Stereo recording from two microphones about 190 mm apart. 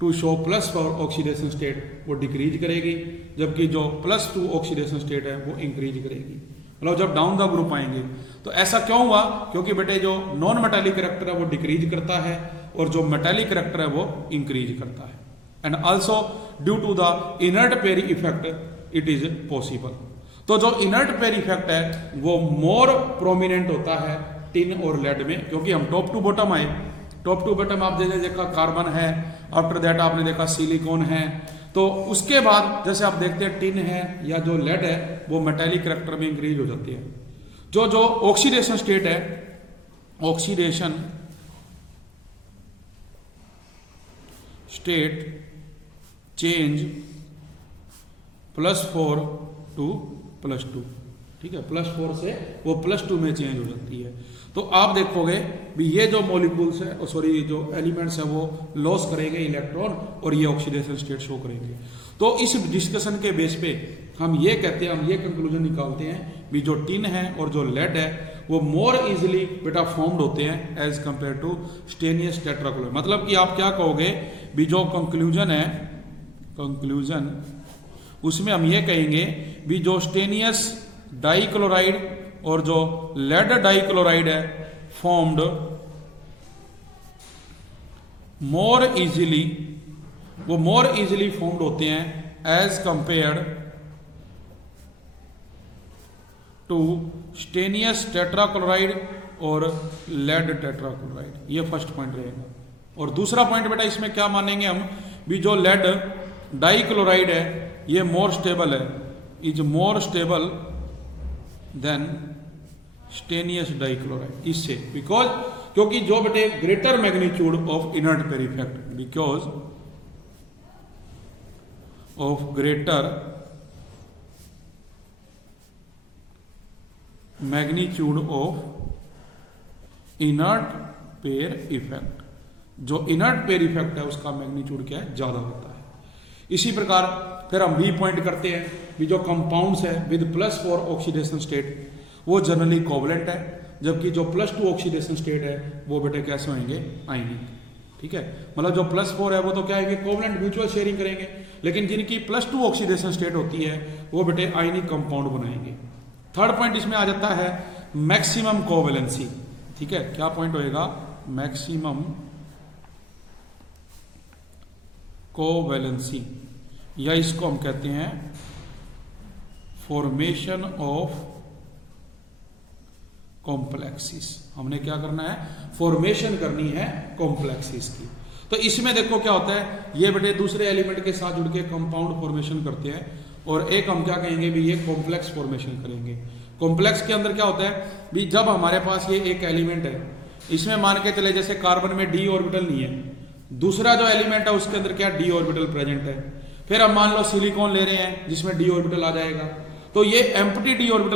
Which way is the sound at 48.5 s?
35° right (ahead or behind).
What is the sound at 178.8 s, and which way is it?
A man's voice, 30° right (ahead or behind).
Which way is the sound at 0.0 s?
30° right (ahead or behind).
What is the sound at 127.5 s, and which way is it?
A man's voice, 25° right (ahead or behind).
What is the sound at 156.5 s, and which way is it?
A man's voice, 30° right (ahead or behind).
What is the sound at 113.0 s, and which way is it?
A man's voice, 30° right (ahead or behind).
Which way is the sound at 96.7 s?
30° right (ahead or behind).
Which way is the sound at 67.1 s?
30° right (ahead or behind).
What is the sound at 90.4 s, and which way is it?
A man's voice, 30° right (ahead or behind).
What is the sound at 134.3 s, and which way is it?
A man's voice, 30° right (ahead or behind).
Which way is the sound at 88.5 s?
30° right (ahead or behind).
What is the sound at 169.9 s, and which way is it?
Speech, 30° right (ahead or behind).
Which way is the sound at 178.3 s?
30° right (ahead or behind).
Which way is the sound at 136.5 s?
30° right (ahead or behind).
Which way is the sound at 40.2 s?
30° right (ahead or behind).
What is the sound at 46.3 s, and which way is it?
A man's voice, 30° right (ahead or behind).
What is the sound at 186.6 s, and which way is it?
A man's voice, 30° right (ahead or behind).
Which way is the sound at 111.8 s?
30° right (ahead or behind).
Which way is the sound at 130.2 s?
25° right (ahead or behind).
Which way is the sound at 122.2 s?
30° right (ahead or behind).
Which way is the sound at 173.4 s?
30° right (ahead or behind).